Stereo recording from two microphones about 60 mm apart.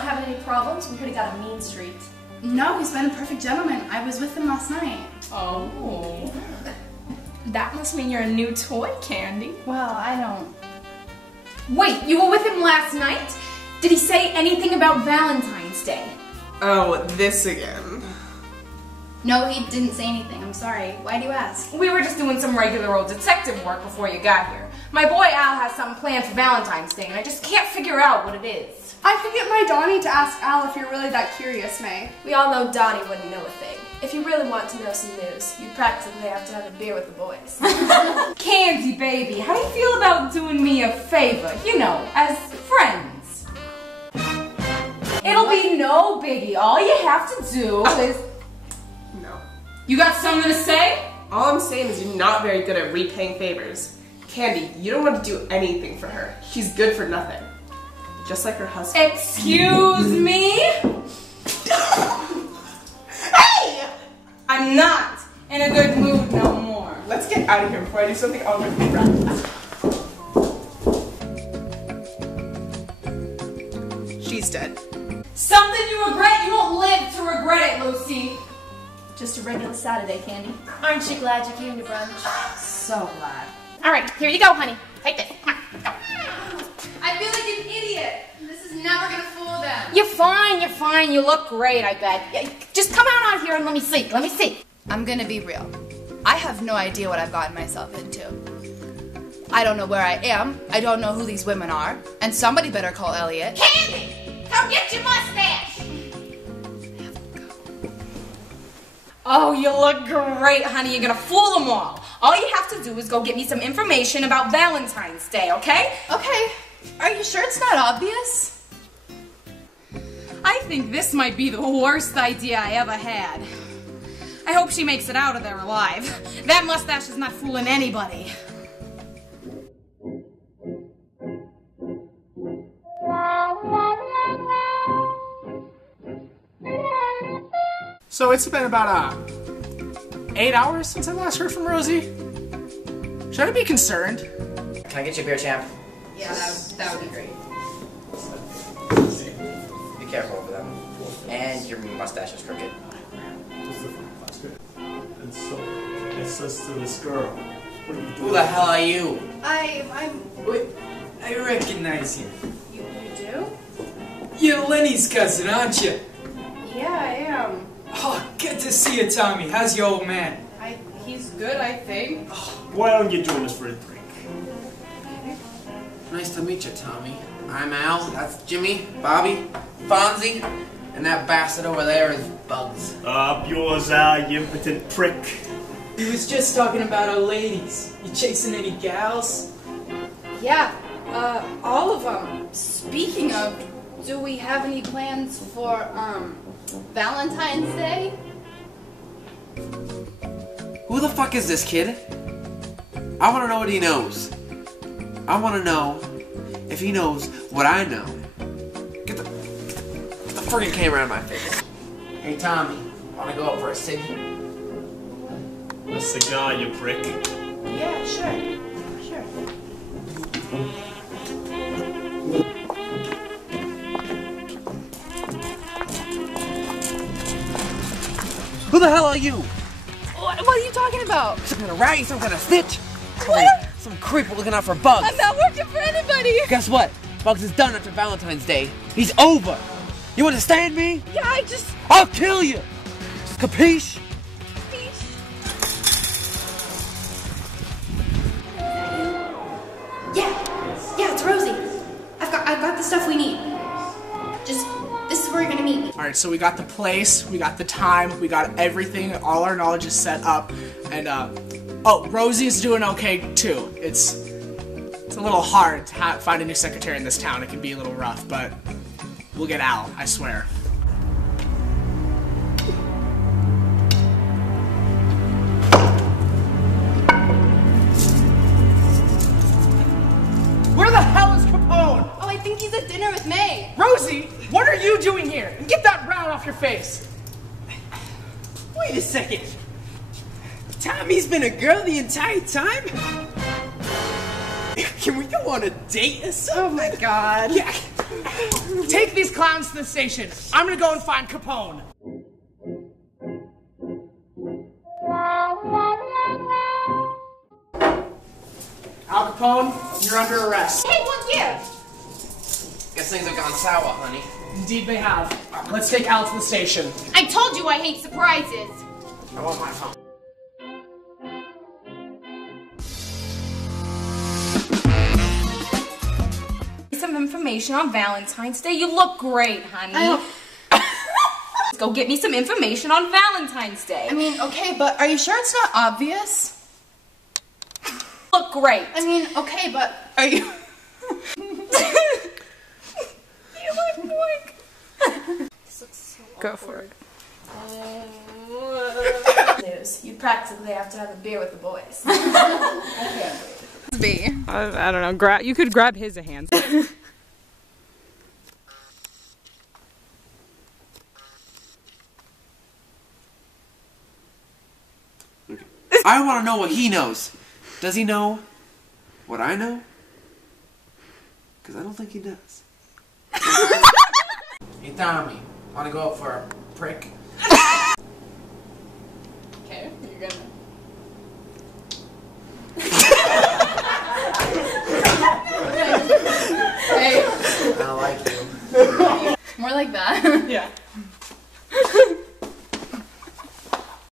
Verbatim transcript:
Having any problems? We heard he got a mean streak. No, he's been a perfect gentleman. I was with him last night. Oh. That must mean you're a new toy, Candy. Well, I don't... Wait, you were with him last night? Did he say anything about Valentine's Day? Oh, this again. No, he didn't say anything. I'm sorry. Why do you ask? We were just doing some regular old detective work before you got here. My boy Al has something planned for Valentine's Day, and I just can't figure out what it is. I could get my Donnie to ask Al if you're really that curious, May. We all know Donnie wouldn't know a thing. If you really want to know some news, you'd practically have to have a beer with the boys. Candy, baby, how do you feel about doing me a favor? You know, as friends. It'll be no biggie. All you have to do is... No. You got something to say? All I'm saying is you're not very good at repaying favors. Candy, you don't want to do anything for her. She's good for nothing. Just like her husband. Excuse me? Hey! I'm not in a good mood no more. Let's get out of here before I do something awkwardly wrong. She's dead. Something you regret? You won't live to regret it, Lucy. Just a regular Saturday, Candy. Aren't you glad you came to brunch? So glad. Alright, here you go, honey. Take this. Come on, go. I feel like an idiot. This is never gonna fool them. You're fine, you're fine. You look great, I bet. Just come out out here and let me see. Let me see. I'm gonna be real. I have no idea what I've gotten myself into. I don't know where I am. I don't know who these women are. And somebody better call Elliot. Candy! Come get your mustache! Oh, you look great, honey. You're gonna fool them all. All you have to do is go get me some information about Valentine's Day, okay? Okay. Are you sure it's not obvious? I think this might be the worst idea I ever had. I hope she makes it out of there alive. That mustache is not fooling anybody. So it's been about uh, eight hours since I last heard from Rosie. Should I be concerned? Can I get you a beer, champ? Yeah, that, that would be great. Be careful over them. And your mustache is crooked. And so it says to this girl, what are you doing? Who the hell are you? I, I'm... Wait, I recognize you. You, you do? You're Lenny's cousin, aren't you? Yeah, I am. Oh, good to see you, Tommy. How's your old man? I, he's good, I think. Oh, why don't you join us for a drink? Nice to meet you, Tommy. I'm Al, that's Jimmy, Bobby, Fonzie, and that bastard over there is Bugs. Up yours, Al, you impotent prick. He was just talking about our ladies. You chasing any gals? Yeah, uh, all of them. Speaking of, do we have any plans for, um, Valentine's Day? Who the fuck is this kid? I want to know what he knows. I want to know if he knows what I know. Get the, get the friggin' camera out of my face. Hey Tommy, want to go out for a cig? A cigar, you prick. Yeah, sure. Sure. Who the hell are you? What, what are you talking about? Some kind of rat, some kind of snitch? What? Some creep looking out for Bugs. I'm not working for anybody. Guess what? Bugs is done after Valentine's Day. He's over. You understand me? Yeah, I just... I'll kill you. Capiche? Capiche. Yeah. Yeah, it's Rosie. I've got, I've got the stuff we need. Just... This is where you're gonna meet me. Alright, so we got the place, we got the time, we got everything, all our knowledge is set up, and uh, oh, Rosie's doing okay too. It's it's a little hard to ha find a new secretary in this town. It can be a little rough, but we'll get Al, I swear. Where the hell is Capone? Oh, I think he's at dinner with May. Rosie! What are you doing here? And get that round off your face! Wait a second. Tommy's been a girl the entire time? Can we go on a date or something? Oh my god. Yeah. Take these clowns to the station. I'm gonna go and find Capone. Al Capone, you're under arrest. Hey, what gift? Guess things have gone sour, honey. Indeed they have. Let's take Al to the station. I told you I hate surprises. I want my phone. Some information on Valentine's Day. You look great, honey. Oh. Let's go get me some information on Valentine's Day. I mean, okay, but are you sure it's not obvious? Look great. I mean, okay, but are you... Go for it. News. You practically have to have a beer with the boys. I can't wait. B. I, I don't know. Grab. You could grab his hands. I want to know what he knows. Does he know what I know? Because I don't think he does. Hey Tommy. Want to go out for a prick? Okay, you're gonna... Hey. I like you. More like that. Yeah.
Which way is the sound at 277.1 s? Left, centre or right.
Centre.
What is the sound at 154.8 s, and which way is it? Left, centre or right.
Music, centre.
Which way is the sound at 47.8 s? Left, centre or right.
Centre.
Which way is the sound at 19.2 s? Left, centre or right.
Centre.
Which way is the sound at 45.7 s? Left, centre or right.
Centre.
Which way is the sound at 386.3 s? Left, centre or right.
Centre.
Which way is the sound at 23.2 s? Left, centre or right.
Centre.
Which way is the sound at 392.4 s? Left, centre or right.
Centre.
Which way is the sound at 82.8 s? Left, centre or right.
Centre.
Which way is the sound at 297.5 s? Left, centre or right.
Centre.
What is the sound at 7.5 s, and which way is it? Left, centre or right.
A woman's voice, centre.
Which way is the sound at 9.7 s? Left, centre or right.
Centre.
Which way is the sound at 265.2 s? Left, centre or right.
Centre.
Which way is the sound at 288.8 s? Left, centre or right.
Centre.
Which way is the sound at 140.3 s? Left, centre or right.
Centre.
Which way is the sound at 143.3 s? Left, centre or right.
Centre.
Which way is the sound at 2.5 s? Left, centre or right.
Centre.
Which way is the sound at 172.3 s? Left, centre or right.
Centre.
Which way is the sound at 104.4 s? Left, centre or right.
Centre.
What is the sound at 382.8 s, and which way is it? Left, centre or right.
Laughter, centre.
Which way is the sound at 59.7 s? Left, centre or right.
Centre.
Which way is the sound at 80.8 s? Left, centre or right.
Centre.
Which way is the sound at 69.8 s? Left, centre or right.
Centre.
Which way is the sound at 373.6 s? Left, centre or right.
Centre.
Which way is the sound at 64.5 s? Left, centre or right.
Centre.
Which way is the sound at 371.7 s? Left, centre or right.
Centre.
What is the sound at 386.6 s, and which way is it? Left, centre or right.
Chuckle, left.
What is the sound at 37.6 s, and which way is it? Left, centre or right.
Speech, left.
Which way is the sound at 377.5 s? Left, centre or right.
Centre.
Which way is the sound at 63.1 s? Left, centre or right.
Centre.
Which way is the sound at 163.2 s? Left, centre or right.
Centre.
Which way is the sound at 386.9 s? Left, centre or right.
Centre.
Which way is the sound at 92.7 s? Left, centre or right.
Centre.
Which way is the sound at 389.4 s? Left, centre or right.
Centre.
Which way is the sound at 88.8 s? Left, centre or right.
Centre.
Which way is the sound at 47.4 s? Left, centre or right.
Centre.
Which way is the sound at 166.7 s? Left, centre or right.
Centre.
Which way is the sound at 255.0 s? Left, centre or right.
Centre.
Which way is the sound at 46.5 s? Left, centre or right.
Centre.